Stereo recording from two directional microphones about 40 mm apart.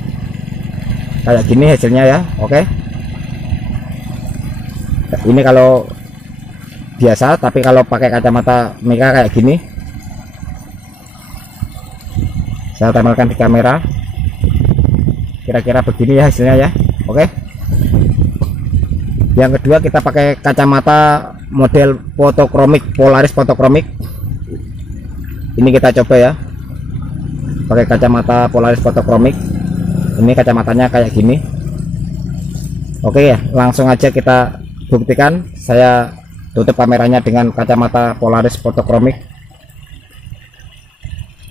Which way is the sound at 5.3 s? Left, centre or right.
Centre.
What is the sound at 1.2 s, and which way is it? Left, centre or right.
Speech, right.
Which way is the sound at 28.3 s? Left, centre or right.
Right.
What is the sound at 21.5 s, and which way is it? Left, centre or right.
Speech, right.